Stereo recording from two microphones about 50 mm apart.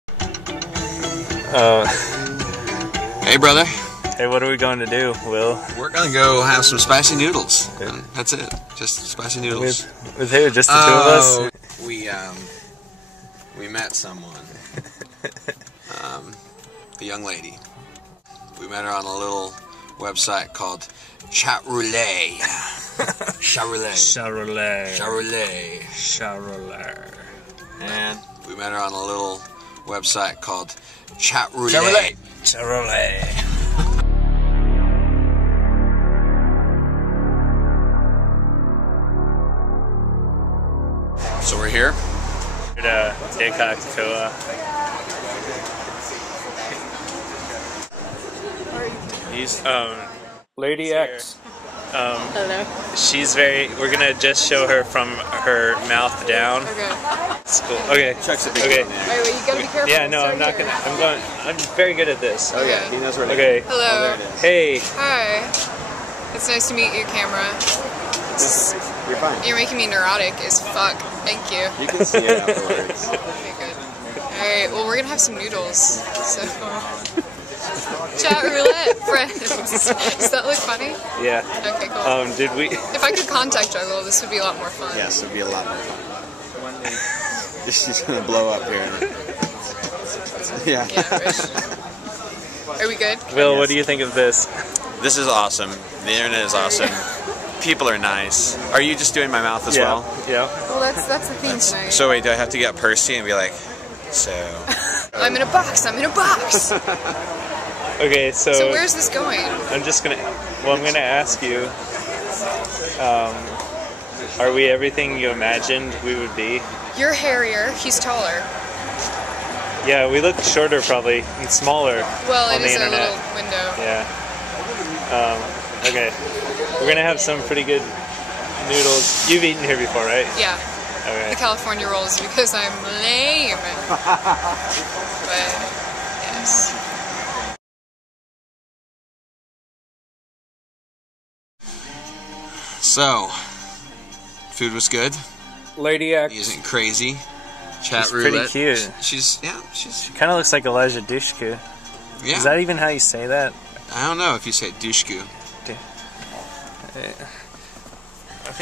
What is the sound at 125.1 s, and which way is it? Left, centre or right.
Speech, centre.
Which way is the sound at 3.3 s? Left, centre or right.
Centre.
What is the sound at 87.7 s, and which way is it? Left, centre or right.
Speech, right.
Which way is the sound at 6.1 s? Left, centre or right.
Centre.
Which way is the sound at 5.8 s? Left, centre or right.
Right.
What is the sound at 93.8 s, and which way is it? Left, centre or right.
Speech, centre.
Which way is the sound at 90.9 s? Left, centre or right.
Right.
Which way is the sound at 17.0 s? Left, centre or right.
Centre.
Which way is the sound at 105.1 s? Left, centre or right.
Centre.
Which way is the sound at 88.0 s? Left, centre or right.
Right.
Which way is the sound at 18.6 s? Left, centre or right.
Centre.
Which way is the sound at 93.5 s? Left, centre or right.
Right.